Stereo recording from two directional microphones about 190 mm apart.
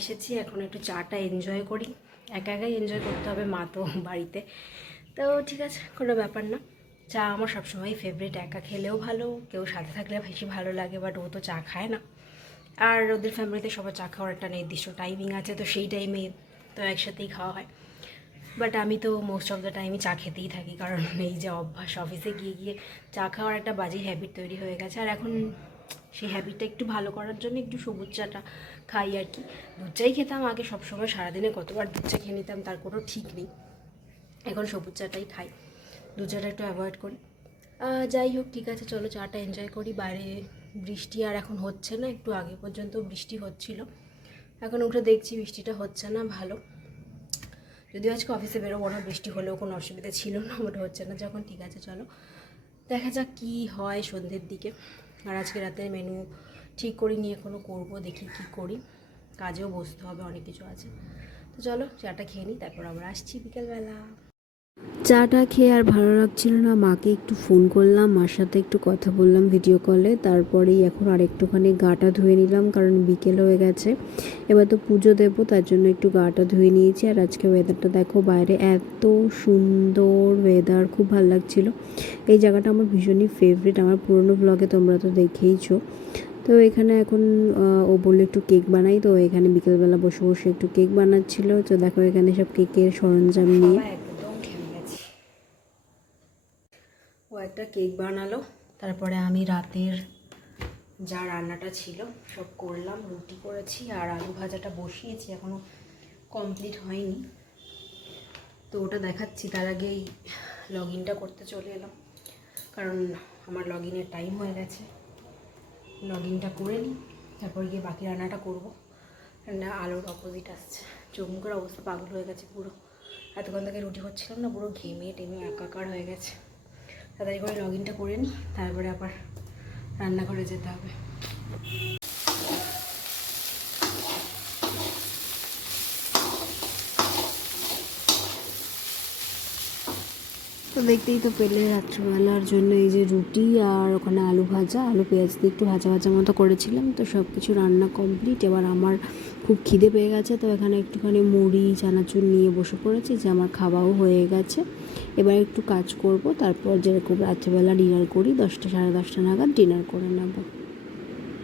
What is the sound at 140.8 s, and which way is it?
Speech, 35° left (ahead or behind).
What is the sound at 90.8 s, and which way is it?
A woman's voice, 45° left (ahead or behind).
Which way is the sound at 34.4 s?
5° right (ahead or behind).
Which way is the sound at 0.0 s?
10° right (ahead or behind).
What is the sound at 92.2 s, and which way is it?
Speech, 45° left (ahead or behind).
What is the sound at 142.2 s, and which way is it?
Speech, 35° left (ahead or behind).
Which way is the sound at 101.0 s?
10° left (ahead or behind).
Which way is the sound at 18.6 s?
5° right (ahead or behind).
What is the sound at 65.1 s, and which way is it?
Speech, 60° left (ahead or behind).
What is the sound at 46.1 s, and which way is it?
Speech, 5° right (ahead or behind).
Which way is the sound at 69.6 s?
50° left (ahead or behind).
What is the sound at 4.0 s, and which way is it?
A woman's voice, 5° right (ahead or behind).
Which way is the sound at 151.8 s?
35° left (ahead or behind).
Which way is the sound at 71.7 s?
50° left (ahead or behind).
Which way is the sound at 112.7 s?
5° left (ahead or behind).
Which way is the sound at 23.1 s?
5° right (ahead or behind).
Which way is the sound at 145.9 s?
45° left (ahead or behind).